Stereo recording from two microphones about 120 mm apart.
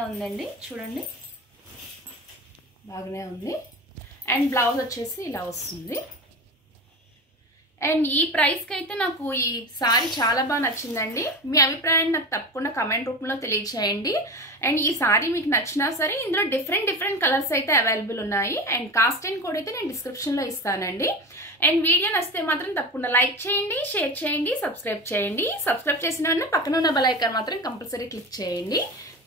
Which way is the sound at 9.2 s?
20° left (ahead or behind).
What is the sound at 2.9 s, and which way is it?
A woman's voice, 25° left (ahead or behind).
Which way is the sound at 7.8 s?
20° left (ahead or behind).